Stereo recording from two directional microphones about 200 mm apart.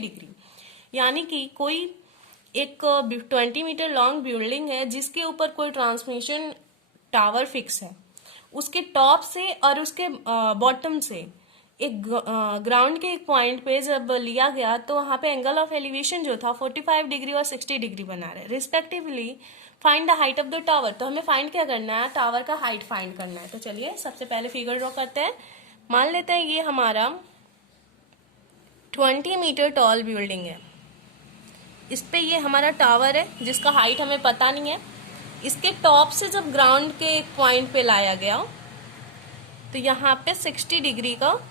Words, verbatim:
Degree. यानी कि कोई एक ट्वेंटी मीटर लॉन्ग बिल्डिंग है जिसके ऊपर कोई ट्रांसमिशन टावर फिक्स है, उसके टॉप से और उसके बॉटम से एक ग्राउंड के एक पॉइंट पे जब लिया गया तो वहां पे एंगल ऑफ एलिवेशन जो था पैंतालीस डिग्री और साठ डिग्री बना रहे respectively. Find the height of the tower, तो हमें फाइंड क्या करना है, टावर का हाइट फाइंड करना है। तो चलिए सबसे पहले फिगर ड्रॉ करते हैं। मान लेते हैं ये हमारा बीस मीटर टॉल बिल्डिंग है, इस पे ये हमारा टावर है जिसका हाइट हमें पता नहीं है। इसके टॉप से जब ग्राउंड के एक पॉइंट पे लाया गया तो यहाँ पे साठ डिग्री का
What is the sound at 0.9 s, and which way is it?
Speech, 35° right (ahead or behind).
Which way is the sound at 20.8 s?
30° right (ahead or behind).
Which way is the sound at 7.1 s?
35° right (ahead or behind).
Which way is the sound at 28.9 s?
40° right (ahead or behind).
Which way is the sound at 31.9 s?
45° right (ahead or behind).